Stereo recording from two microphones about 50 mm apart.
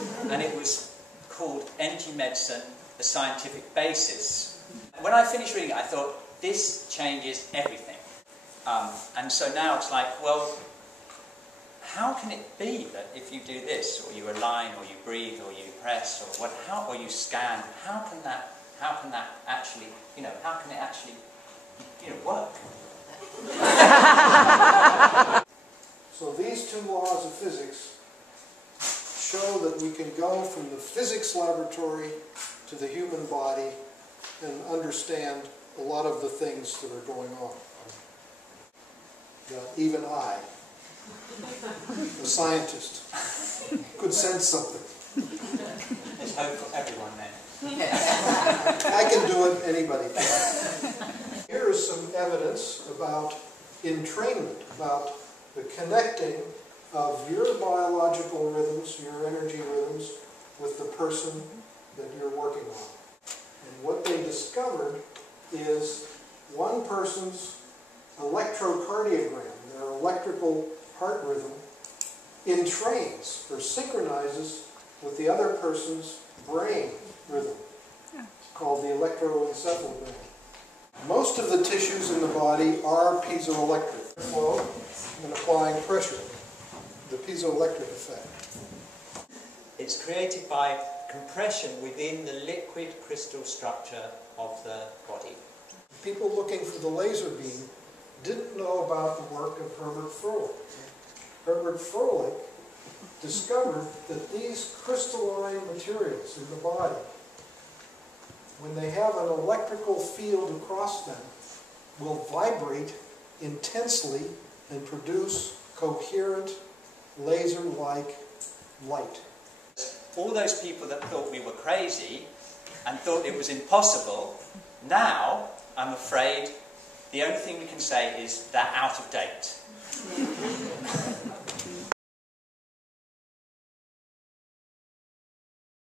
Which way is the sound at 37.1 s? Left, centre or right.
Centre.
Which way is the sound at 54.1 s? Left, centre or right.
Centre.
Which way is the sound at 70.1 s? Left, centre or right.
Centre.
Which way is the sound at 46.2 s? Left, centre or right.
Centre.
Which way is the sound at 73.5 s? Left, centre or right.
Left.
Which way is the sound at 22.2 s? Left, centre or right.
Centre.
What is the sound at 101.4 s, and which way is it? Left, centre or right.
Speech, left.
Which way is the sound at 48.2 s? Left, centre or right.
Left.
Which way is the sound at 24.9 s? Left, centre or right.
Centre.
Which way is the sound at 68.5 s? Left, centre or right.
Centre.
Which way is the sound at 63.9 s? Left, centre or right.
Centre.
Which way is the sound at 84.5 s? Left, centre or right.
Centre.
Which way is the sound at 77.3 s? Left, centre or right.
Centre.